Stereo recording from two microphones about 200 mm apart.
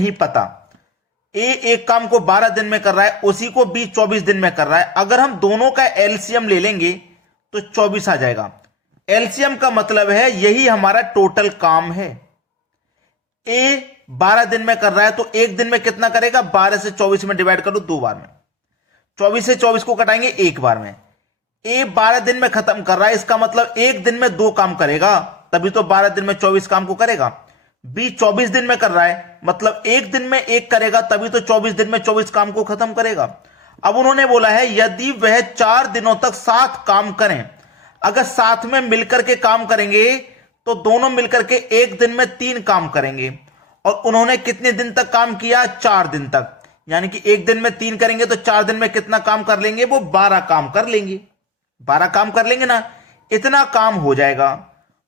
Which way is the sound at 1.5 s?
15° right (ahead or behind).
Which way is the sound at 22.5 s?
15° right (ahead or behind).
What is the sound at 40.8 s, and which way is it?
Speech, 15° right (ahead or behind).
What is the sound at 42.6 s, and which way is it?
Speech, 15° right (ahead or behind).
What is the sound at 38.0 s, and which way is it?
Speech, 15° right (ahead or behind).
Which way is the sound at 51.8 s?
15° right (ahead or behind).